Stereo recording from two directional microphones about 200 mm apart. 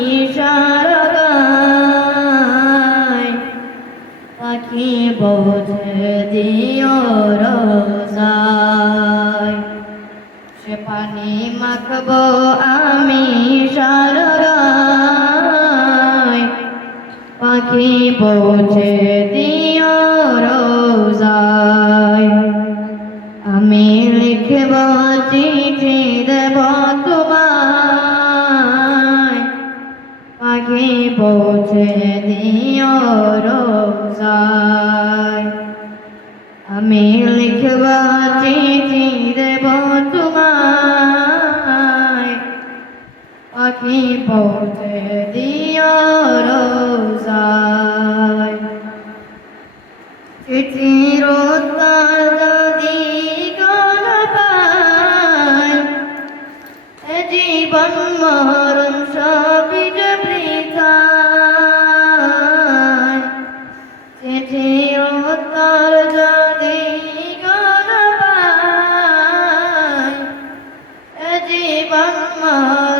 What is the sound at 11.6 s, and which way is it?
Music, 20° left (ahead or behind).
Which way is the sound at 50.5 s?
20° left (ahead or behind).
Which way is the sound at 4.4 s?
20° left (ahead or behind).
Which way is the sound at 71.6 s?
15° left (ahead or behind).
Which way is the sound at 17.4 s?
20° left (ahead or behind).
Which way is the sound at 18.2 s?
20° left (ahead or behind).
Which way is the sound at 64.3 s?
20° left (ahead or behind).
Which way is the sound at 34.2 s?
20° left (ahead or behind).